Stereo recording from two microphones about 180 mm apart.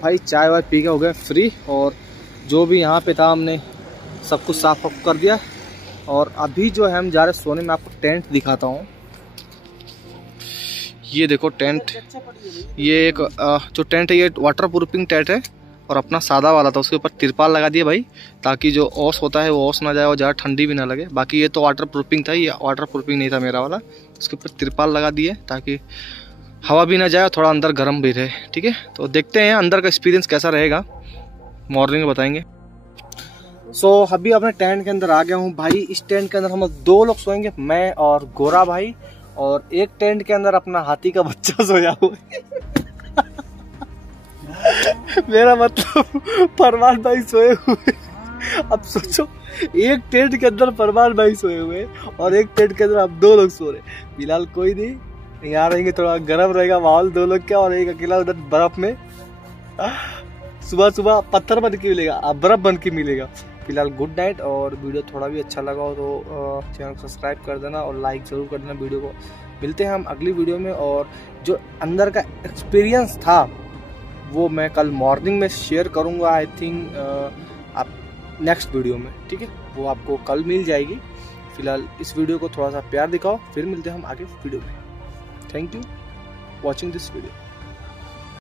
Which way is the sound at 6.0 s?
15° left (ahead or behind).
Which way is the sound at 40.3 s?
10° left (ahead or behind).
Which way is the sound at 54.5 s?
15° left (ahead or behind).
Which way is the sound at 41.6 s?
40° left (ahead or behind).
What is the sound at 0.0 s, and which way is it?
Speech, 20° left (ahead or behind).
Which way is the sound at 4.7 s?
45° left (ahead or behind).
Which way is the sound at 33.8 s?
5° left (ahead or behind).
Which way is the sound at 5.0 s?
25° left (ahead or behind).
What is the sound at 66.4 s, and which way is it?
Speech, 10° left (ahead or behind).